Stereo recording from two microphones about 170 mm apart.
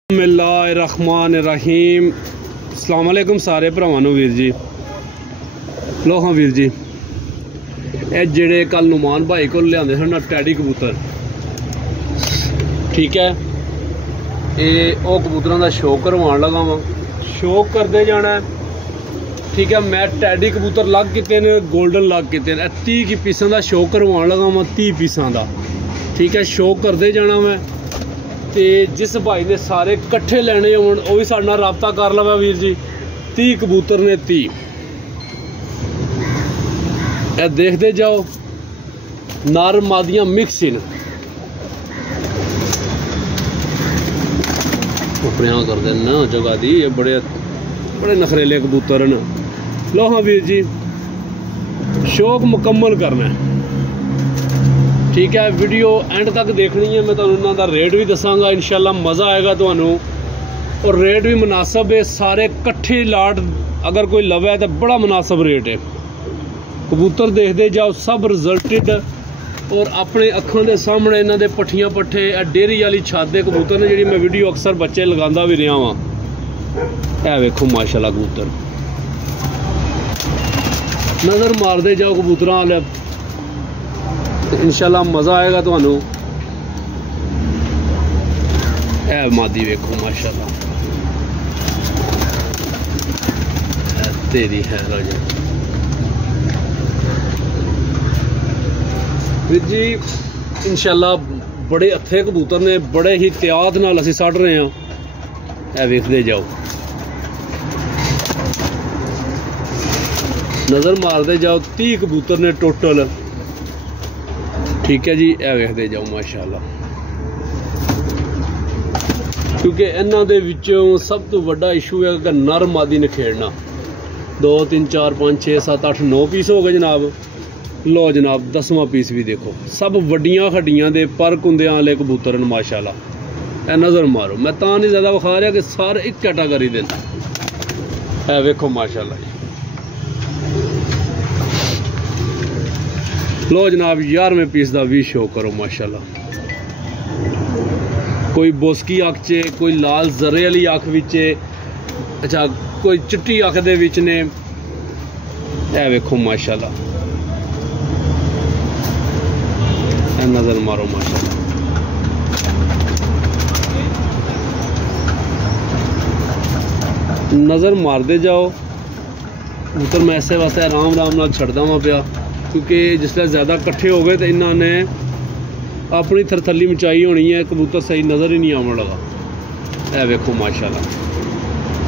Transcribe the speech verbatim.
बिस्मिल्लाहिर्रहमानिर्रहीम। अस्सलाम वालेकुम सारे भरावां नूं वीर जी। लो हाँ वीर जी, ये जेड़े कल नुमान भाई को लियाते सन टैडी कबूतर, ठीक है, ये वो कबूतरों का शौक करवान लगा वा, शौक करते जाना है, ठीक है। मैं टैडी कबूतर लग किते ने, गोल्डन लग किते ने, तीह की पीसा का शौक करवान लगा वा, तीह पीसा का, ठीक है। शौक करते जाना मैं, तो जिस भाई ने सारे कट्ठे लेने हो वो भी साडे नाल राबता कर लवे वीर जी। तीह कबूतर ने, तीह ए देखते जाओ, नर मादियां मिक्स इन, अपने कर दे ना जगह दी, ये बड़े बड़े नखरेले कबूतर न। लो हाँ वीर जी, शौक मुकम्मल करना है, ठीक है। वीडियो एंड तक देखनी है, मैं तुहानू इन्हां दा रेट भी दसांगा, इंशाल्लाह मज़ा आएगा तुहानू, और रेट भी मुनासिब है। सारे कट्ठे लाट अगर कोई लवे तो बड़ा मुनासिब रेट है। कबूतर देखते जाओ, सब रिजल्टेड, और अपने अखां दे सामने इन्हां दे पट्ठियां पट्ठे, डेयरी वाली छत दे कबूतर ने, जिहड़ी मैं वीडियो अक्सर बच्चे लगांदा भी रहा वां। ऐ वेखो माशाल्लाह कबूतर, नज़र मारते जाओ कबूतरां वाले, इंशाल्लाह मज़ा आएगा तुहानू। ऐ मादी वेखो माशाल्लाह, तेरी है राजा वीर जी। इंशाल्लाह बड़े हथे कबूतर ने, बड़े ही त्यात नाल असीं सड़ रहे हैं। ऐ वेखदे जाओ, नज़र मारते जाओ, तीह कबूतर ने टोटल, ठीक है जी। ए वेखदे जाओ माशाल्लाह, क्योंकि इन्हां दे विचों सब तो वड्डा इशू है कि नर मादी ने खेड़ना। दो तीन चार पाँच छे सत्त अठ नौ पीस हो गए जनाब। लो जनाब, दसवां पीस भी देखो, सब वड्डियां हड्डियां दे पर कुंदियां वाले कबूतर न माशाल्लाह। ए नज़र मारो, मैं तां नहीं ज़्यादा विखा रहा कि सारे एक कैटागरी दे। ए वेखो माशाल्लाह। लो जनाब, यारवें पीस का भी शो करो माशाल्लाह। कोई बोस्की अख च, कोई लाल जरे वाली अख विच, अच्छा कोई चिट्टी अख दे विच ने। ए वेखो माशाल्लाह, ए नज़र मारो माशाल्लाह। नज़र मारते जाओ कबूतर, मैं इसे वास्ते आराम आराम नाल छड्डदा वां पिया, क्योंकि जिसले ज़्यादा कट्ठे हो गए तो इन्होंने अपनी थरथली मचाई होनी है, कबूतर सही नज़र ही नहीं आने लगा। ए वेखो माशाल्लाह।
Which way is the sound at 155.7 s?
50° right (ahead or behind).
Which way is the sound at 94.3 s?
55° right (ahead or behind).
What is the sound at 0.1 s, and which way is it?
Speech, 55° right (ahead or behind).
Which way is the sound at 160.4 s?
45° right (ahead or behind).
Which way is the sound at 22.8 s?
65° right (ahead or behind).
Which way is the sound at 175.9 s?
60° right (ahead or behind).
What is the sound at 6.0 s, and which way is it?
Speech, 60° right (ahead or behind).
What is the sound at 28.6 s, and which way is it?
Speech, 45° right (ahead or behind).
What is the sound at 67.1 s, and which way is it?
Speech, 35° right (ahead or behind).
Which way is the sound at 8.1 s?
60° right (ahead or behind).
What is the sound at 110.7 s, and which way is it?
Speech, 50° right (ahead or behind).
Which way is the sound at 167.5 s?
45° right (ahead or behind).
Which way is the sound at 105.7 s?
55° right (ahead or behind).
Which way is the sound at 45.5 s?
30° right (ahead or behind).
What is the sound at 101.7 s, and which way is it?
Speech, 60° right (ahead or behind).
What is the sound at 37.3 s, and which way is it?
Speech, 60° right (ahead or behind).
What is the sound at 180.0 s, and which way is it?
Speech, 55° right (ahead or behind).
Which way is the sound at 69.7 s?
65° right (ahead or behind).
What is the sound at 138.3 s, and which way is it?
Speech, 35° right (ahead or behind).